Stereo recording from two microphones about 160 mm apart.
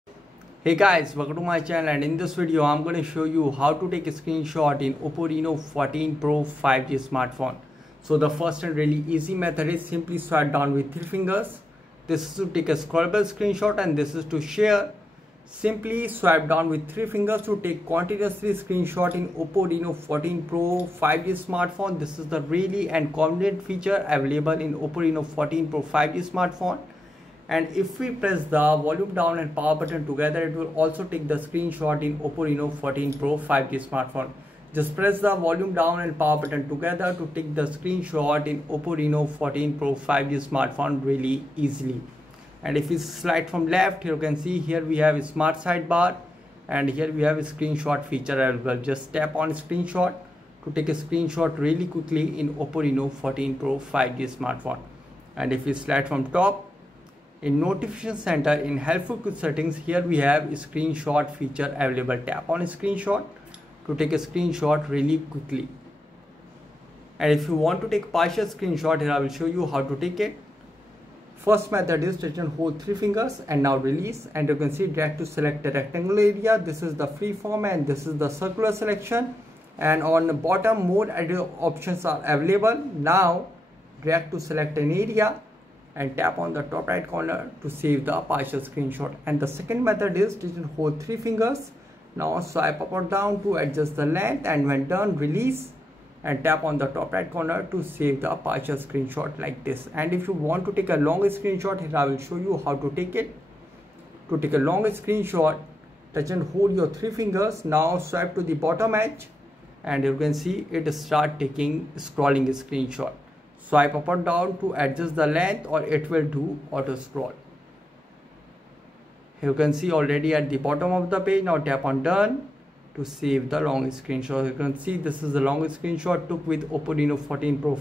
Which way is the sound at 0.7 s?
5° right (ahead or behind).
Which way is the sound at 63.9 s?
5° right (ahead or behind).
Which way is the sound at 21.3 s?
10° right (ahead or behind).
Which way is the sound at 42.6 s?
Centre (ahead or behind).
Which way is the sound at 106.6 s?
20° right (ahead or behind).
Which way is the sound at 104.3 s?
15° right (ahead or behind).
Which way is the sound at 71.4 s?
15° right (ahead or behind).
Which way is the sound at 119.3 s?
5° right (ahead or behind).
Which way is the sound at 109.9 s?
5° right (ahead or behind).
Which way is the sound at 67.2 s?
Centre (ahead or behind).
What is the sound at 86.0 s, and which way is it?
A man's voice, 15° right (ahead or behind).